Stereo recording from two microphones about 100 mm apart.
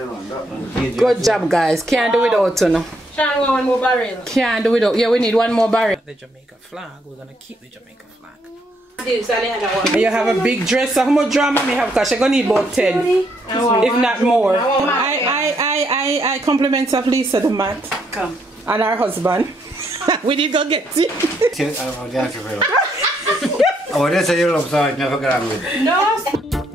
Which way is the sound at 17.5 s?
30° right (ahead or behind).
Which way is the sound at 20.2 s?
60° right (ahead or behind).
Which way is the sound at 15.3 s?
30° right (ahead or behind).